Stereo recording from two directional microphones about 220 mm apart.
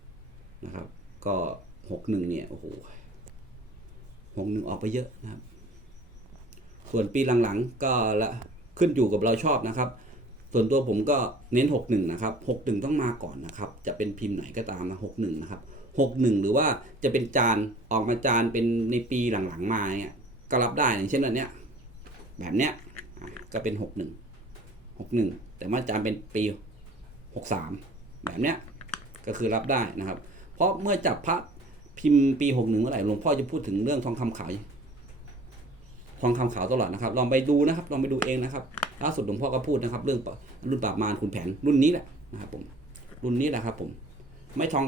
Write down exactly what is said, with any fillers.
นะครับก็หกหนึ่งเนี่ยโอ้โหหกหนึ่งออกไปเยอะนะครับส่วนปีหลังๆก็ละขึ้นอยู่กับเราชอบนะครับส่วนตัวผมก็เน้นหกหนึ่งนะครับหกหนึ่งต้องมาก่อนนะครับจะเป็นพิมพ์ไหนก็ตามนะหกหนึ่งนะครับหกหนึ่งหรือว่าจะเป็นจานออกมาจานเป็นในปีหลังๆมาเนี่ยก็รับได้อย่างเช่นแบบเนี้ยแบบเนี้ยก็เป็นหกหนึ่ง หกหนึ่งแต่มาจานเป็นปีหกสามแบบเนี้ยก็คือรับได้นะครับเพราะเมื่อจับพระพิมพ์ปีหกหนึ่งเมื่อไหร่หลวงพ่อจะพูดถึงเรื่องทองคำขาวทองคำขาวตลอดนะครับลองไปดูนะครับลองไปดูเองนะครับล่าสุดหลวงพ่อก็พูดนะครับเรื่องรุ่นปราบมารขุนแผนรุ่นนี้แหละนะครับผมรุ่นนี้แหละครับผมไม่ทอง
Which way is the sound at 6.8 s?
35° right (ahead or behind).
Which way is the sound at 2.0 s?
35° right (ahead or behind).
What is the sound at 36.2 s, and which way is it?
Speech, 35° right (ahead or behind).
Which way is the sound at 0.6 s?
35° right (ahead or behind).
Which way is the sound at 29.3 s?
35° right (ahead or behind).